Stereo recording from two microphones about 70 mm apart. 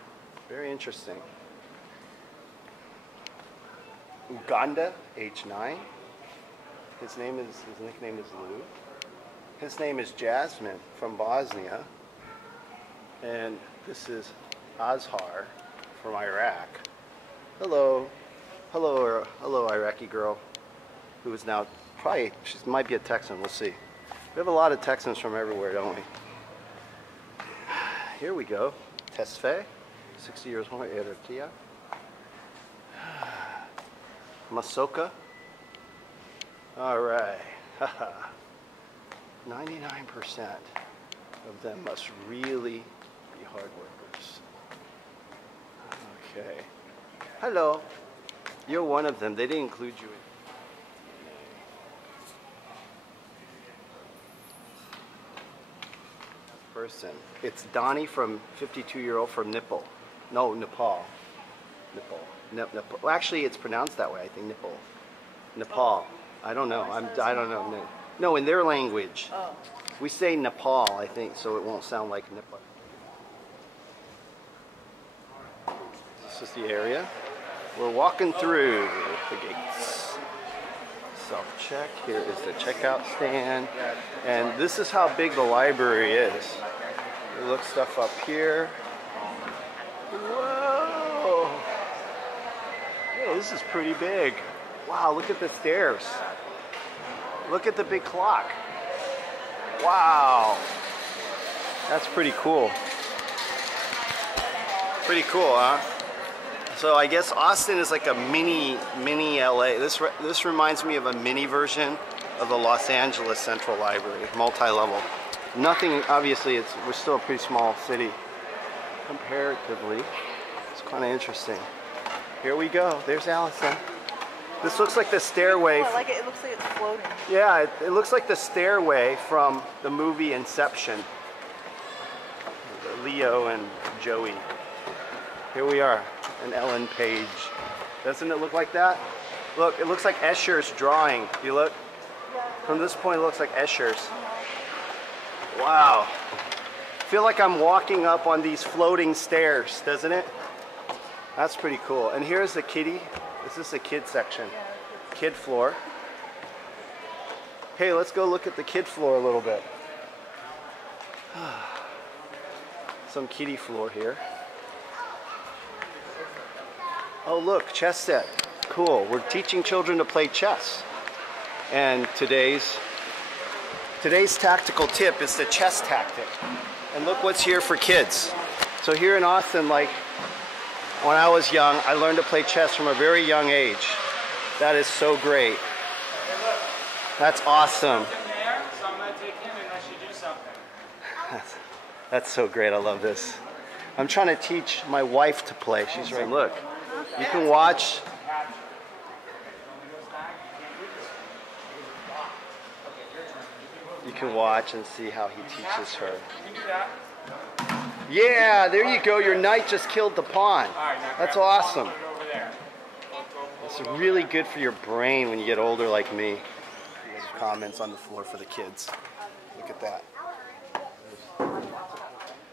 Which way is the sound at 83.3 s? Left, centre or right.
Centre.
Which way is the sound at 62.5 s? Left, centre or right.
Centre.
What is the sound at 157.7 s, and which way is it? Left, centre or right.
Speech, centre.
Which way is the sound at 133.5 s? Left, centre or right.
Centre.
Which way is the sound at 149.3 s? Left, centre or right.
Centre.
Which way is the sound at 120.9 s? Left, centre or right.
Centre.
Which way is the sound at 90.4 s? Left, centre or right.
Centre.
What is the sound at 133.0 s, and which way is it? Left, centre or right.
Speech, right.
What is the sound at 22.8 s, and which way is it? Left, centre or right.
Speech, centre.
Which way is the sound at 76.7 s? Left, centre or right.
Centre.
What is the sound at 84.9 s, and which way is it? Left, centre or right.
Speech, centre.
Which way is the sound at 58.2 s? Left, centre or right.
Centre.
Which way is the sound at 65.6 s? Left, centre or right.
Centre.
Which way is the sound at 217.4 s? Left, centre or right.
Right.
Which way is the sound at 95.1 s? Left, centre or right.
Left.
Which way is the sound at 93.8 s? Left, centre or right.
Centre.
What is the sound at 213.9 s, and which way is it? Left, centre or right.
Speech, centre.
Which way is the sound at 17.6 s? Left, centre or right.
Centre.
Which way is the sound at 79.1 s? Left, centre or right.
Centre.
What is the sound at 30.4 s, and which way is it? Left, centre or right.
Speech, centre.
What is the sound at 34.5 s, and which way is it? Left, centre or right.
Speech, centre.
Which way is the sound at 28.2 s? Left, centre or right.
Centre.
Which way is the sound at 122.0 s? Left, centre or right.
Centre.